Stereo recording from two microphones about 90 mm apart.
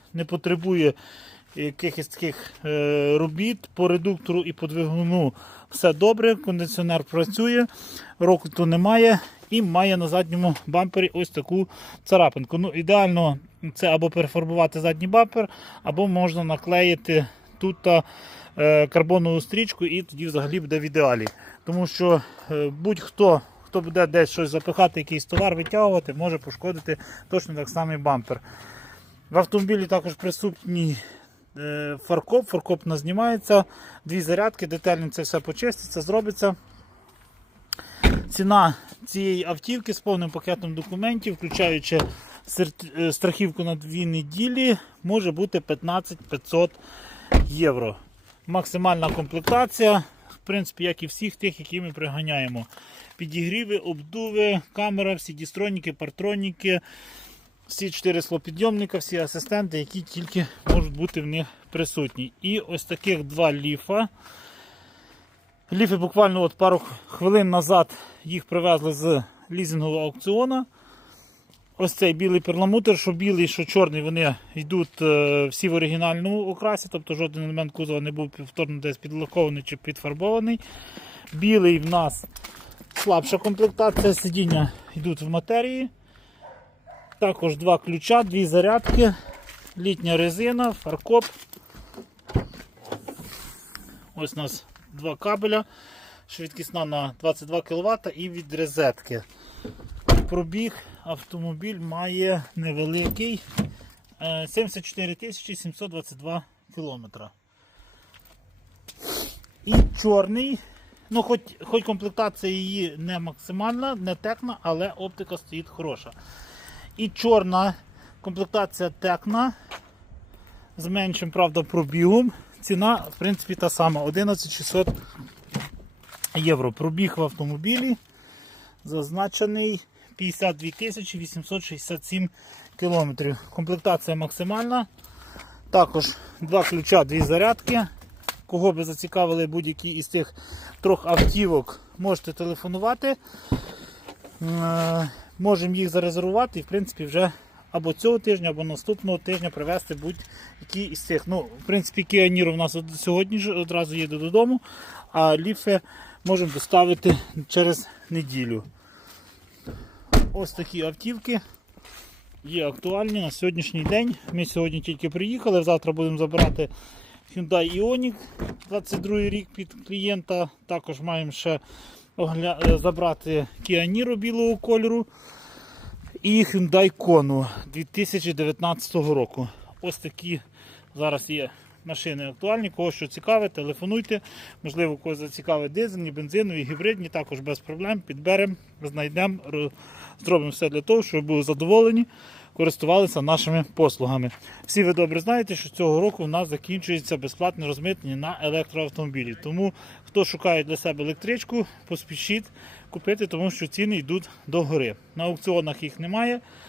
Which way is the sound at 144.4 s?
45° right (ahead or behind).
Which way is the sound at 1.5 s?
20° right (ahead or behind).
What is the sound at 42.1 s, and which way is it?
Speech, 20° right (ahead or behind).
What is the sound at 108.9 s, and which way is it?
Sneeze, 40° right (ahead or behind).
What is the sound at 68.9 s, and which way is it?
Speech, 25° right (ahead or behind).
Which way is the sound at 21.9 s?
Centre (ahead or behind).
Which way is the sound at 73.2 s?
5° right (ahead or behind).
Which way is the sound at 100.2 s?
10° right (ahead or behind).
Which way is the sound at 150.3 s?
35° right (ahead or behind).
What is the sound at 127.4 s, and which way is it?
Speech, 40° right (ahead or behind).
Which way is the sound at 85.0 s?
10° right (ahead or behind).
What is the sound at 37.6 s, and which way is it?
Door, 20° right (ahead or behind).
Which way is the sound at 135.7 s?
45° right (ahead or behind).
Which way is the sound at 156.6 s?
60° right (ahead or behind).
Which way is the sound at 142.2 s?
30° right (ahead or behind).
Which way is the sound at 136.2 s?
25° right (ahead or behind).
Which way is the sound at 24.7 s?
20° right (ahead or behind).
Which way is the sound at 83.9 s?
20° left (ahead or behind).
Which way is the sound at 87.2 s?
20° right (ahead or behind).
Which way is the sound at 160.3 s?
40° right (ahead or behind).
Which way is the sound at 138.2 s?
35° right (ahead or behind).